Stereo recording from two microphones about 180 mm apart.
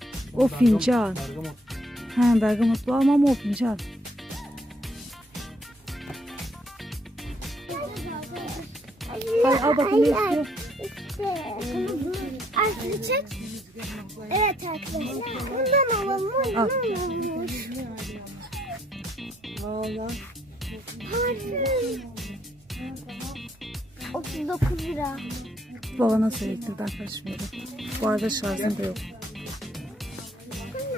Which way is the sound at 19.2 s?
Centre (ahead or behind).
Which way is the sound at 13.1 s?
80° right.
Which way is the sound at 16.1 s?
35° right (ahead or behind).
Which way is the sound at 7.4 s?
Centre (ahead or behind).